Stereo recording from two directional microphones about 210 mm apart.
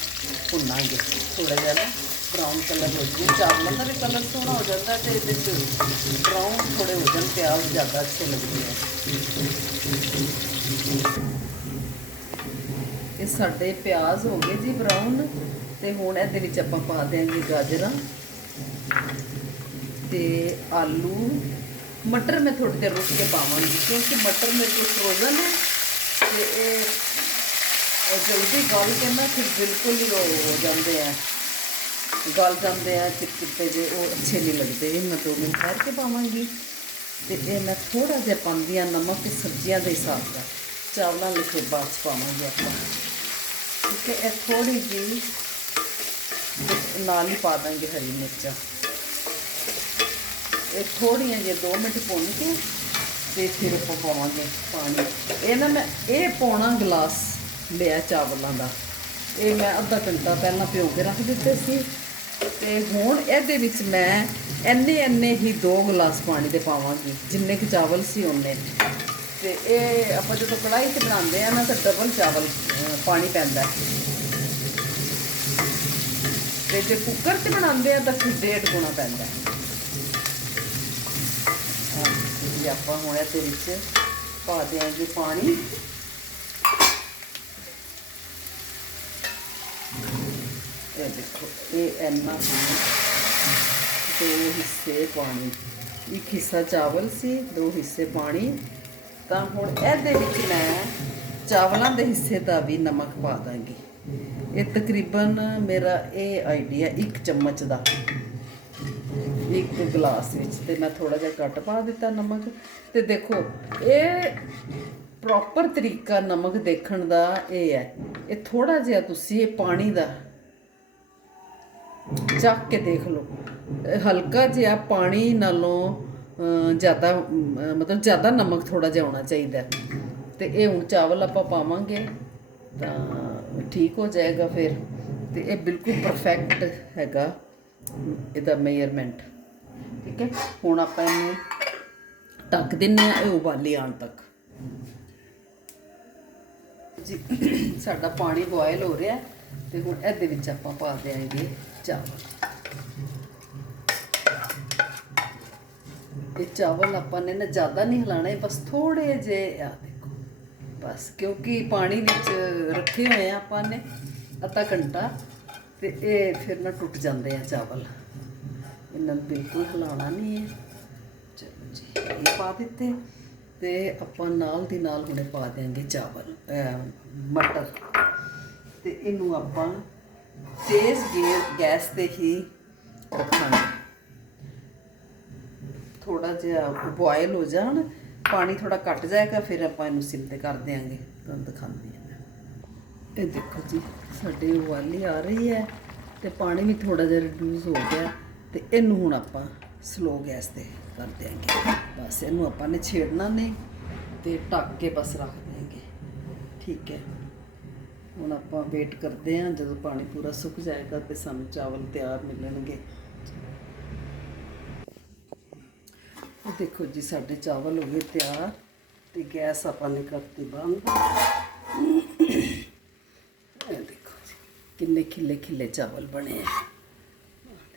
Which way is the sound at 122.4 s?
55° right (ahead or behind).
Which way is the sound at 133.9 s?
50° right (ahead or behind).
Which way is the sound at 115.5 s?
55° right (ahead or behind).